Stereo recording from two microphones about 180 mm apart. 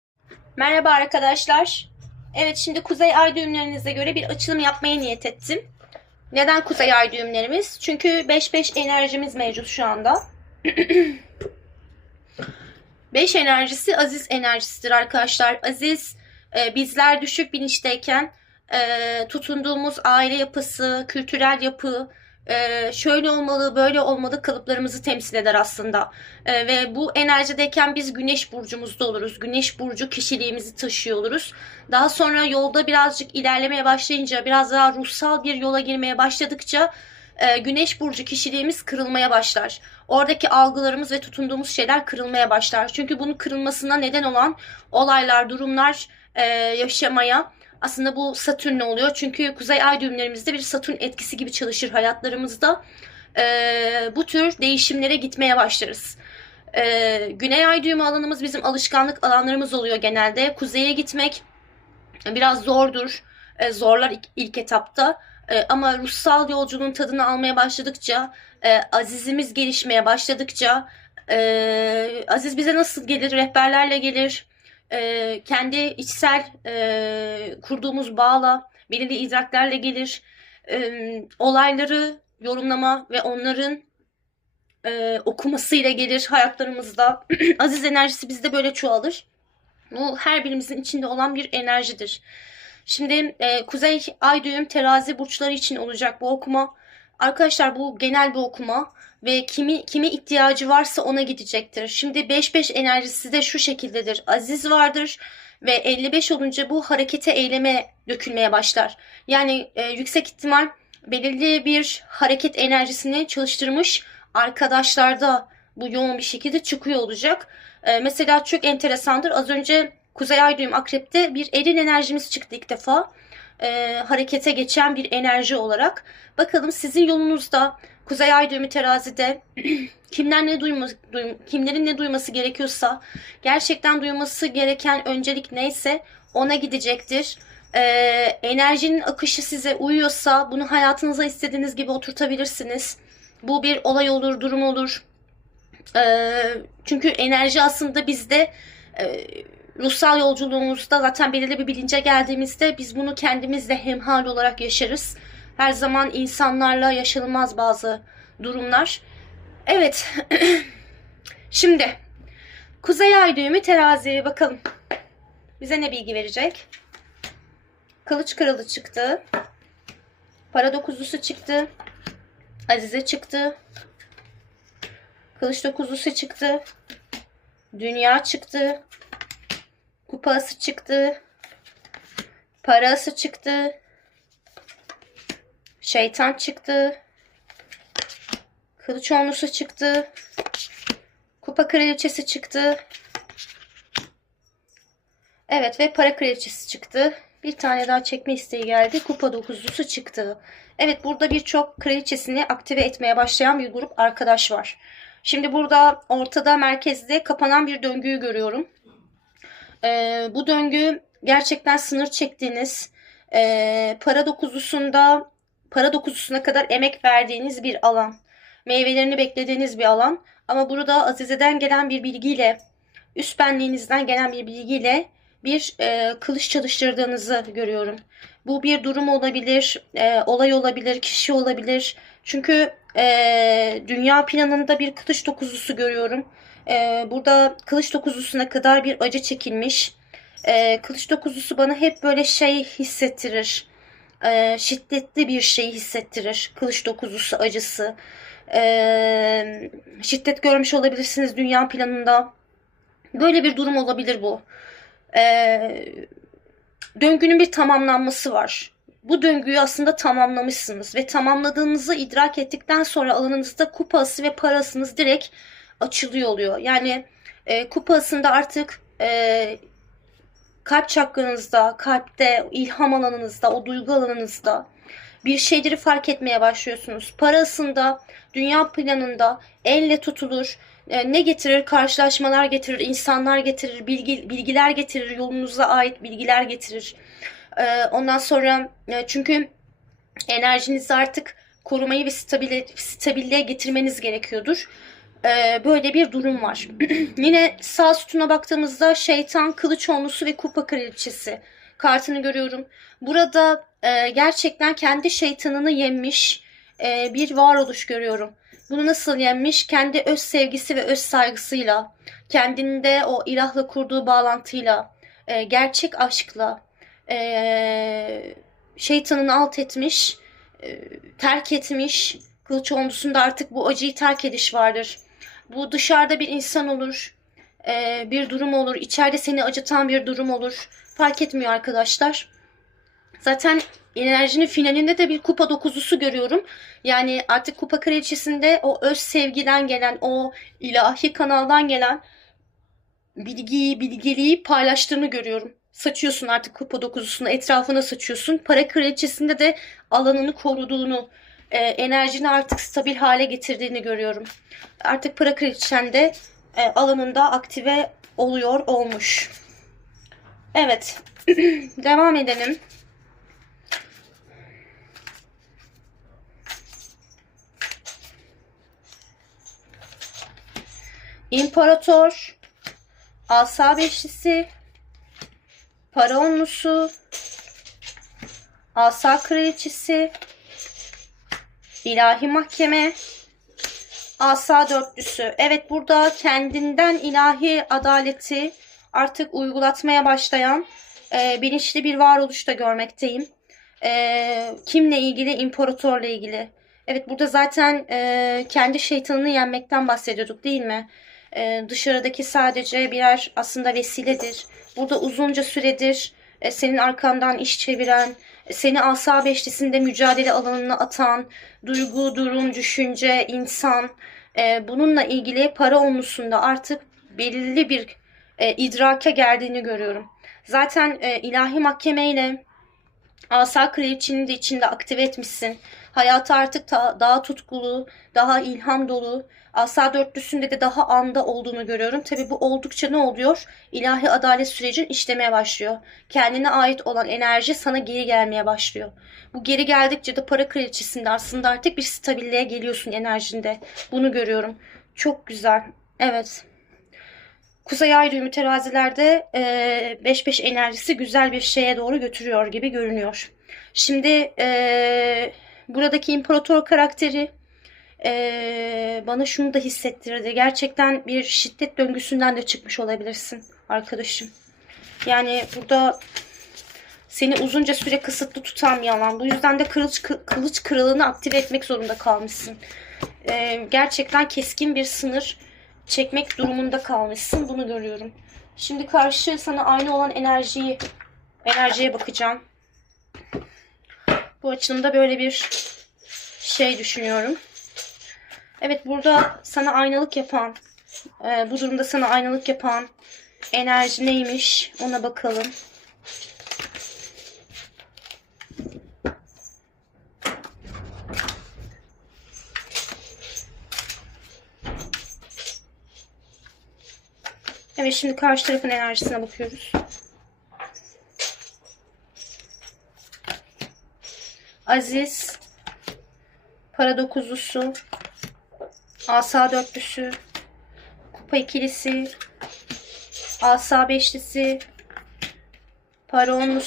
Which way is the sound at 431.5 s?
5° left (ahead or behind).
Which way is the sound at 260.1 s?
10° left (ahead or behind).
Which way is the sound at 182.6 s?
5° left (ahead or behind).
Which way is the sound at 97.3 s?
Centre (ahead or behind).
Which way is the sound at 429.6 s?
Centre (ahead or behind).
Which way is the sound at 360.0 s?
5° left (ahead or behind).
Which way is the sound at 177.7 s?
10° left (ahead or behind).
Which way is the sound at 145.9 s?
5° left (ahead or behind).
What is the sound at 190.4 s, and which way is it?
Chopping, 40° left (ahead or behind).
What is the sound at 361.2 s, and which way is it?
Speech, centre (ahead or behind).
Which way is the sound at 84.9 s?
5° left (ahead or behind).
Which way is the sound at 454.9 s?
5° left (ahead or behind).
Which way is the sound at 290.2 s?
Centre (ahead or behind).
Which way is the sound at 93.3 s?
Centre (ahead or behind).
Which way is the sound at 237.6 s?
20° left (ahead or behind).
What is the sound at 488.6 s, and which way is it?
A woman's voice, 60° left (ahead or behind).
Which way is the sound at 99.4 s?
Centre (ahead or behind).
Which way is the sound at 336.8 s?
Centre (ahead or behind).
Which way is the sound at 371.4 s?
5° left (ahead or behind).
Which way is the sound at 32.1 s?
Centre (ahead or behind).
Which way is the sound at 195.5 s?
Centre (ahead or behind).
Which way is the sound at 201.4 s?
5° left (ahead or behind).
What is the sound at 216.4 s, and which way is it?
Speech, centre (ahead or behind).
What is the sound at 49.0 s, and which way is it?
Speech, centre (ahead or behind).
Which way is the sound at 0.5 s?
10° left (ahead or behind).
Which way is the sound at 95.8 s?
10° left (ahead or behind).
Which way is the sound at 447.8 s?
5° left (ahead or behind).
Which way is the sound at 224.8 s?
Centre (ahead or behind).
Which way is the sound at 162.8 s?
Centre (ahead or behind).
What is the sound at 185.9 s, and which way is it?
Speech, centre (ahead or behind).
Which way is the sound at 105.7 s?
5° left (ahead or behind).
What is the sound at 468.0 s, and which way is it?
Speech, centre (ahead or behind).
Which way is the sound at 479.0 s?
20° left (ahead or behind).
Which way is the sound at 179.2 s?
40° left (ahead or behind).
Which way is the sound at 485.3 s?
Centre (ahead or behind).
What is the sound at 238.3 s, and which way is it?
Speech, 5° left (ahead or behind).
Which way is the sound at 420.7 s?
5° left (ahead or behind).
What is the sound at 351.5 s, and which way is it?
Speech, centre (ahead or behind).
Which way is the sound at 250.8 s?
Centre (ahead or behind).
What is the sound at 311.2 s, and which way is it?
Speech, centre (ahead or behind).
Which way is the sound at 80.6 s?
5° left (ahead or behind).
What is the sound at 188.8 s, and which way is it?
Speech, centre (ahead or behind).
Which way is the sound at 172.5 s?
5° left (ahead or behind).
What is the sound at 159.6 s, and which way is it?
A woman's voice, 5° left (ahead or behind).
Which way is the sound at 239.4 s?
5° left (ahead or behind).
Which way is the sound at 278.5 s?
Centre (ahead or behind).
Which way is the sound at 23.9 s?
Centre (ahead or behind).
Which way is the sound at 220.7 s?
Centre (ahead or behind).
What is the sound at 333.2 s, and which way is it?
Speech, centre (ahead or behind).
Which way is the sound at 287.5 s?
Centre (ahead or behind).